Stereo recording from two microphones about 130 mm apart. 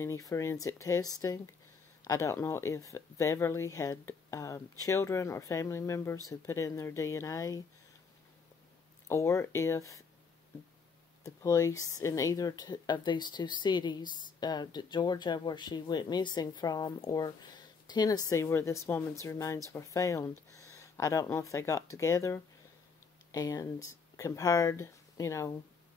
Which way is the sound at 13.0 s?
35° left (ahead or behind).